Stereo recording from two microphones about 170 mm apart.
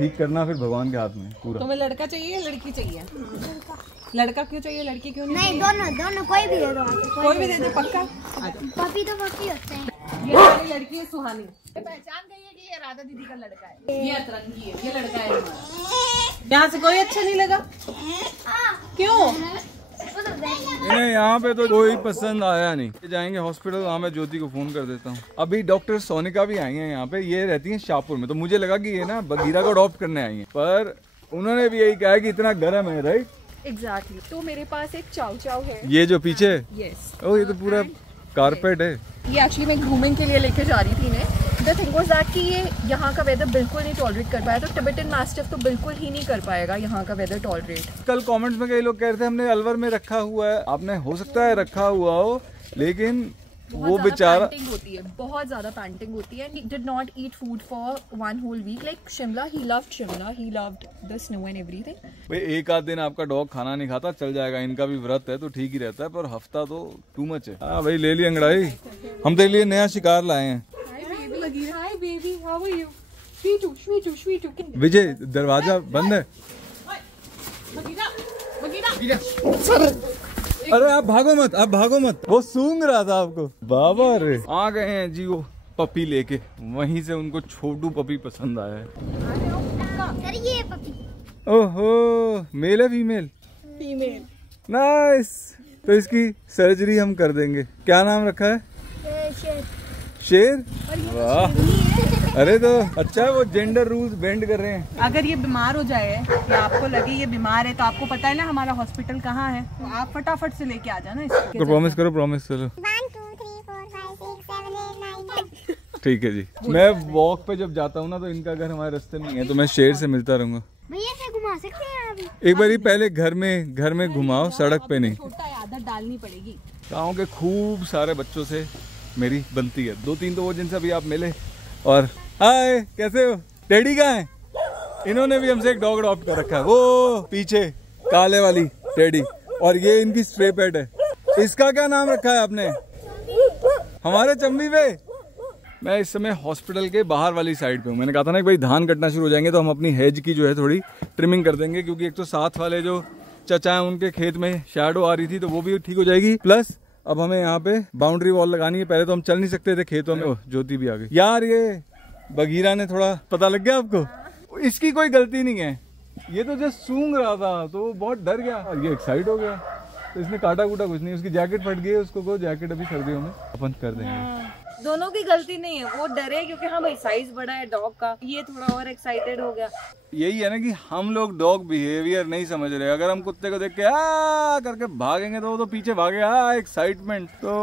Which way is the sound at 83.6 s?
30° left (ahead or behind).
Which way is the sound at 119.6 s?
15° left (ahead or behind).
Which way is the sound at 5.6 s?
10° right (ahead or behind).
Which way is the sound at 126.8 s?
5° right (ahead or behind).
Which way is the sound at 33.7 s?
10° right (ahead or behind).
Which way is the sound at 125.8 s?
15° right (ahead or behind).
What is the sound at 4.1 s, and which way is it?
Speech, 40° right (ahead or behind).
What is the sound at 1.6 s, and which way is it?
Speech, 40° right (ahead or behind).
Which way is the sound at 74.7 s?
10° left (ahead or behind).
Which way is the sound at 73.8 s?
30° right (ahead or behind).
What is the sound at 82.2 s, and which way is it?
A man's voice, centre (ahead or behind).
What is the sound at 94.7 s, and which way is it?
Speech, 10° left (ahead or behind).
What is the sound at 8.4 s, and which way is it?
Speech, 20° left (ahead or behind).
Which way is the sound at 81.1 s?
85° right.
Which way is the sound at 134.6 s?
25° right (ahead or behind).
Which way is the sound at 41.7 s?
15° left (ahead or behind).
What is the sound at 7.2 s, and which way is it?
Speech, 45° right (ahead or behind).